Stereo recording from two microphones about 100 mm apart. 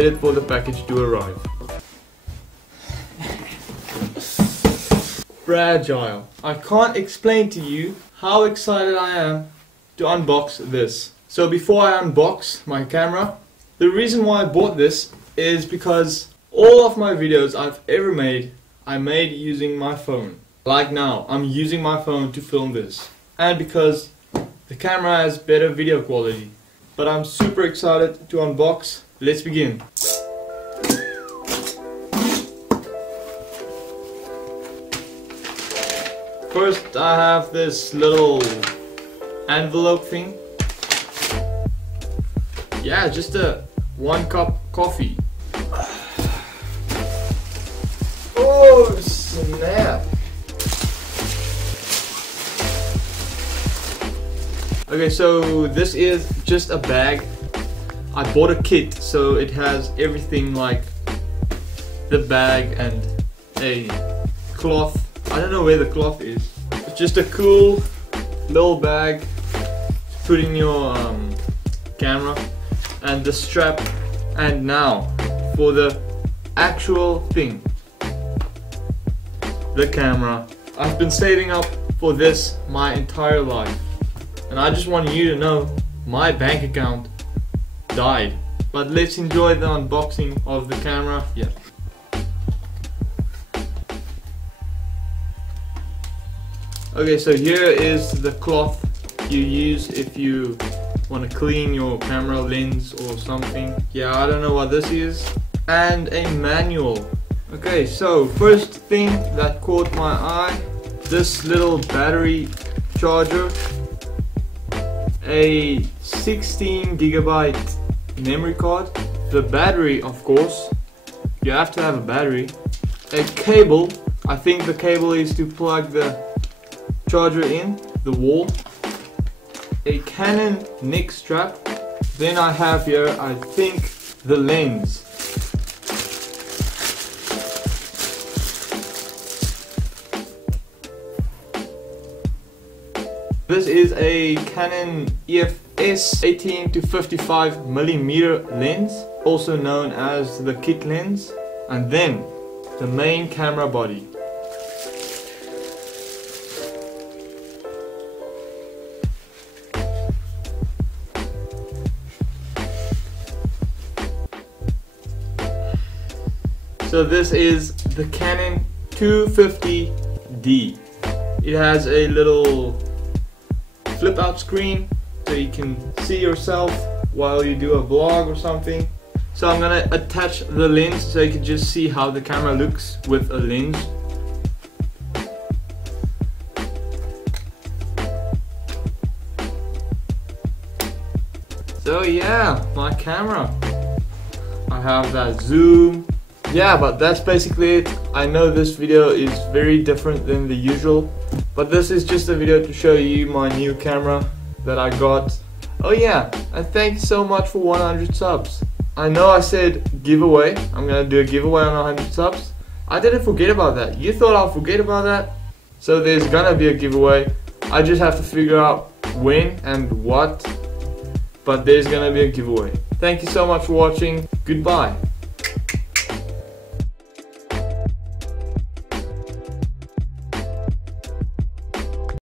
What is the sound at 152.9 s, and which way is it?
Speech, 20° right (ahead or behind).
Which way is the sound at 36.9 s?
10° right (ahead or behind).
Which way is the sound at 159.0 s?
Centre (ahead or behind).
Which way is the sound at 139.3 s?
Centre (ahead or behind).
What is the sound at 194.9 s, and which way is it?
Speech, 5° right (ahead or behind).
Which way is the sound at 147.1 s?
Centre (ahead or behind).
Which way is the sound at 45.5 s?
Centre (ahead or behind).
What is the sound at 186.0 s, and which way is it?
Music, centre (ahead or behind).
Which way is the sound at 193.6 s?
Centre (ahead or behind).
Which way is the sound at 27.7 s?
Centre (ahead or behind).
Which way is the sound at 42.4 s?
Centre (ahead or behind).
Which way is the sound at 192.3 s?
20° right (ahead or behind).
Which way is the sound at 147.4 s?
10° right (ahead or behind).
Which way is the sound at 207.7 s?
5° right (ahead or behind).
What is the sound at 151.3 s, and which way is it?
Speech, centre (ahead or behind).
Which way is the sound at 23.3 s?
Centre (ahead or behind).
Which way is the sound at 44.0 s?
Centre (ahead or behind).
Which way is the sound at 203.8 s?
10° right (ahead or behind).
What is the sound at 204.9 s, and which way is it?
Speech, 5° right (ahead or behind).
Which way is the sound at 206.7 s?
10° right (ahead or behind).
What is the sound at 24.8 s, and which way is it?
Speech, centre (ahead or behind).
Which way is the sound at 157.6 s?
Centre (ahead or behind).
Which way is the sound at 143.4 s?
15° right (ahead or behind).